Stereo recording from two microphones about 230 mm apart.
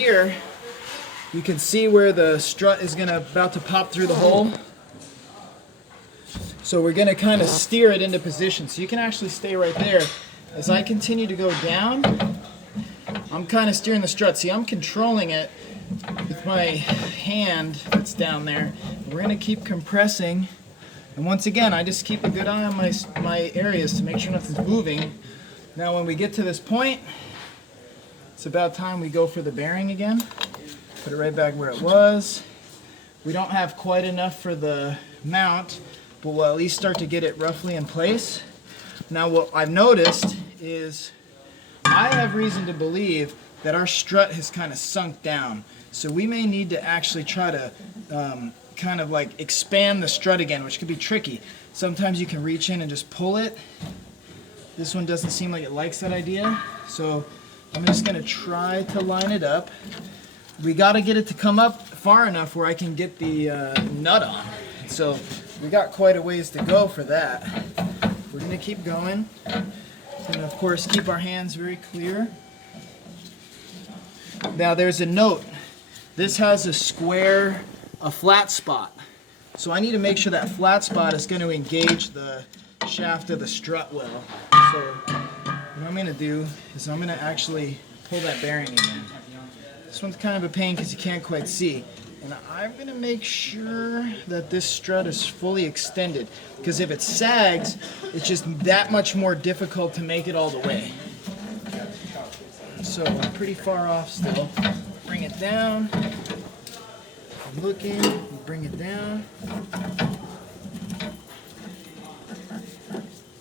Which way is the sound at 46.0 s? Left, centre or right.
Left.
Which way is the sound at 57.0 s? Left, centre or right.
Left.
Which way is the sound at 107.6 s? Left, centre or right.
Left.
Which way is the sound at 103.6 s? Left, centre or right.
Left.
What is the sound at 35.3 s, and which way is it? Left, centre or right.
Speech, left.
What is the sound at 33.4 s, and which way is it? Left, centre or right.
Speech, left.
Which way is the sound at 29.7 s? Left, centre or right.
Left.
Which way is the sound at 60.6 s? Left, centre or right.
Left.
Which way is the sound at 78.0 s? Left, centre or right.
Left.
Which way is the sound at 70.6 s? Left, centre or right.
Left.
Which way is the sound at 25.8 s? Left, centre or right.
Left.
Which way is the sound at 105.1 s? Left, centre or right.
Left.